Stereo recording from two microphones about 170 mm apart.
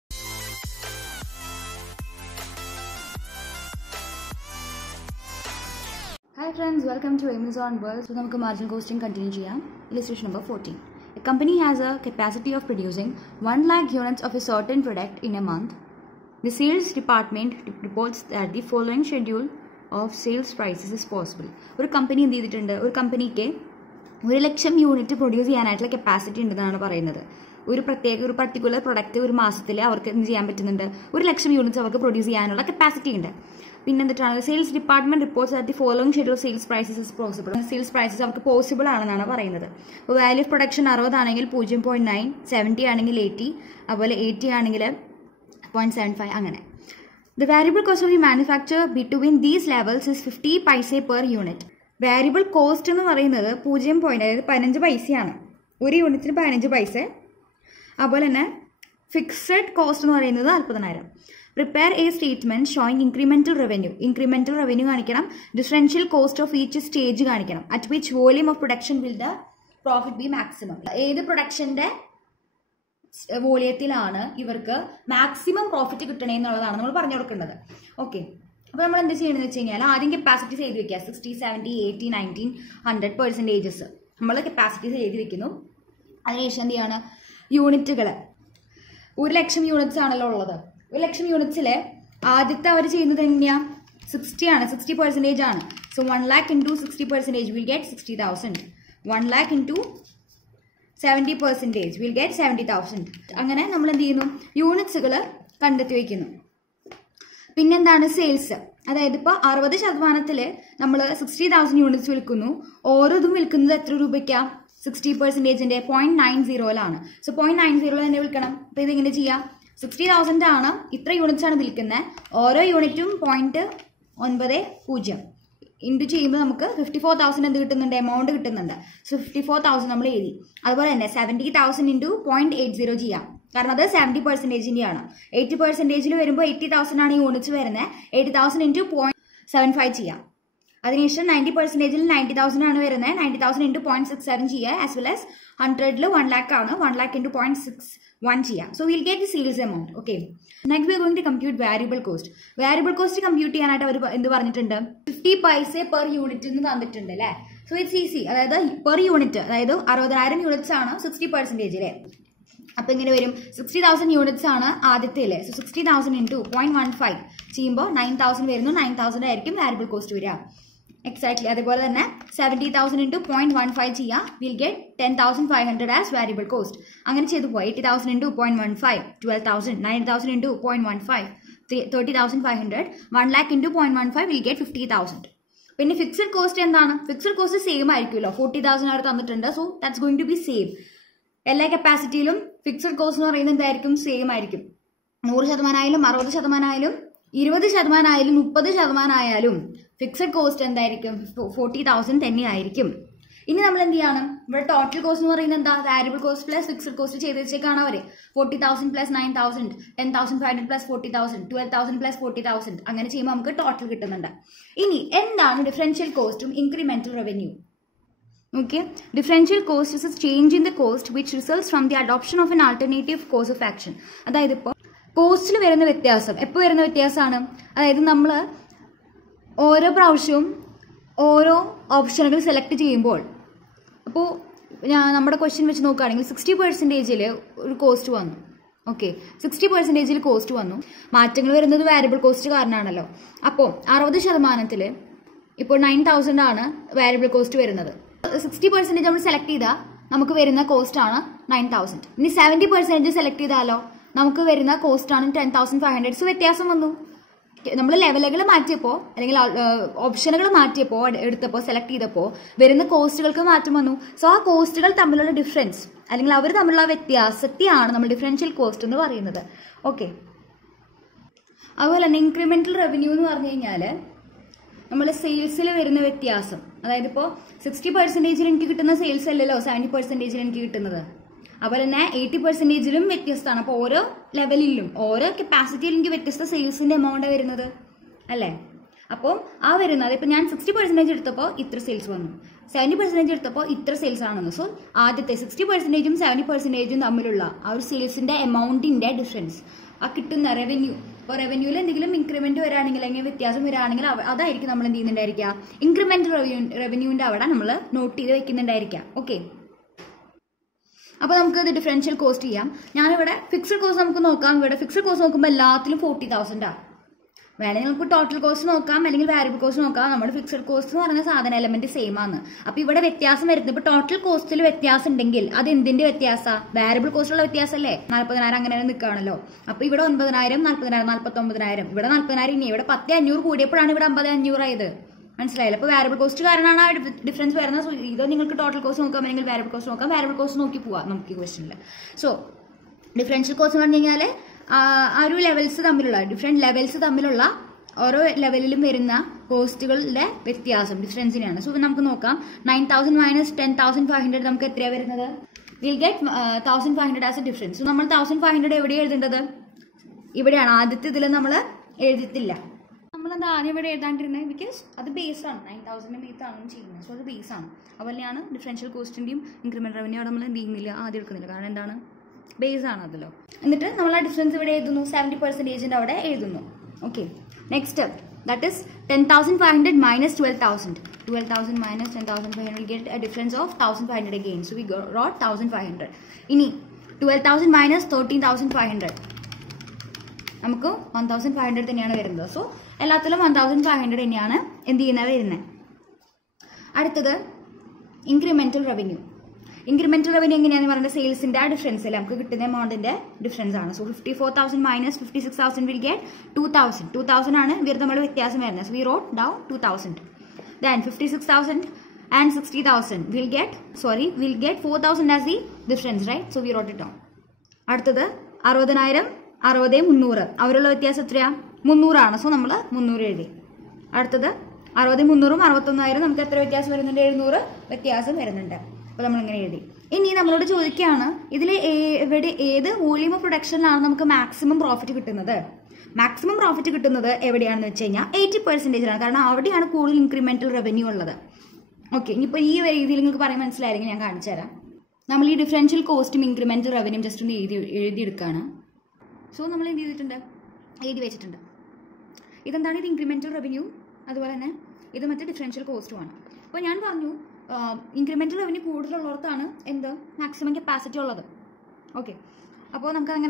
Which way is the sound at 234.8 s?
55° left (ahead or behind).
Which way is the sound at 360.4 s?
55° left (ahead or behind).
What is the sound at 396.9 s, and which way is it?
A woman's voice, 45° left (ahead or behind).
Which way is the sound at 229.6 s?
60° left (ahead or behind).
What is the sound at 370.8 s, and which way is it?
Speech, 60° left (ahead or behind).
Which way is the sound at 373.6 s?
45° left (ahead or behind).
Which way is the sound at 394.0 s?
40° left (ahead or behind).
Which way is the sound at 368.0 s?
45° left (ahead or behind).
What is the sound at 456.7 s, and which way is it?
A woman's voice, 55° left (ahead or behind).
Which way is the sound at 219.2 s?
60° left (ahead or behind).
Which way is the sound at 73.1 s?
50° left (ahead or behind).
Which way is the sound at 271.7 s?
40° left (ahead or behind).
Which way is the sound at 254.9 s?
50° left (ahead or behind).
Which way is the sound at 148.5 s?
50° left (ahead or behind).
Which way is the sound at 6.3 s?
20° left (ahead or behind).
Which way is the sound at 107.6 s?
45° left (ahead or behind).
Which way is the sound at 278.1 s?
40° left (ahead or behind).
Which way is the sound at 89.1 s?
40° left (ahead or behind).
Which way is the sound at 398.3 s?
35° left (ahead or behind).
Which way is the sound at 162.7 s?
45° left (ahead or behind).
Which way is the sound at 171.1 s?
45° left (ahead or behind).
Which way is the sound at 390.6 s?
50° left (ahead or behind).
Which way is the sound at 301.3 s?
50° left (ahead or behind).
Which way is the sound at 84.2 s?
45° left (ahead or behind).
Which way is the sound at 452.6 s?
50° left (ahead or behind).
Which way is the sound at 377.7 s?
45° left (ahead or behind).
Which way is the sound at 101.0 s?
45° left (ahead or behind).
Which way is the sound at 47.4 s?
50° left (ahead or behind).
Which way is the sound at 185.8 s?
45° left (ahead or behind).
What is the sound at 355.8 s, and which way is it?
A woman's voice, 40° left (ahead or behind).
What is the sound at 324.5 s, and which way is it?
A woman's voice, 50° left (ahead or behind).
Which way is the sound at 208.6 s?
55° left (ahead or behind).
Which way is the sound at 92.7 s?
40° left (ahead or behind).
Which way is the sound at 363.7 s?
50° left (ahead or behind).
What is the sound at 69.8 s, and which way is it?
A woman's voice, 50° left (ahead or behind).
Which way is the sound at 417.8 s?
50° left (ahead or behind).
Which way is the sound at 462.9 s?
50° left (ahead or behind).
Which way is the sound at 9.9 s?
30° left (ahead or behind).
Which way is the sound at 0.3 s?
Centre (ahead or behind).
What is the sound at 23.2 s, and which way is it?
Speech, 30° left (ahead or behind).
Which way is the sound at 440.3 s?
50° left (ahead or behind).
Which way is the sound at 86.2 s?
35° left (ahead or behind).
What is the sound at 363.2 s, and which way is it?
A woman's voice, 30° left (ahead or behind).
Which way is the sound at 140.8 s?
45° left (ahead or behind).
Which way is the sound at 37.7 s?
45° left (ahead or behind).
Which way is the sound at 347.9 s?
55° left (ahead or behind).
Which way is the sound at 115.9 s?
45° left (ahead or behind).